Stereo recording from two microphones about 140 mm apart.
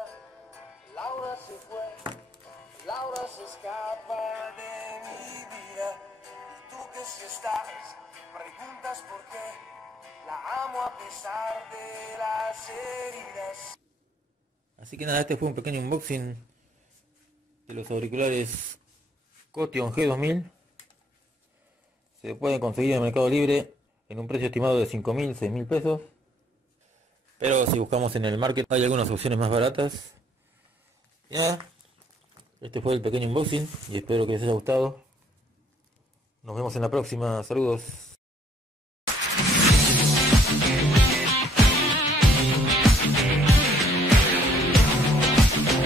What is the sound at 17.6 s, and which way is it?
Speech, 60° right (ahead or behind).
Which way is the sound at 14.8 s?
75° right (ahead or behind).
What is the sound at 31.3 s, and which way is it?
Speech, 25° right (ahead or behind).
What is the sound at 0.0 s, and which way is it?
Music, 5° left (ahead or behind).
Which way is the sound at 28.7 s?
55° right (ahead or behind).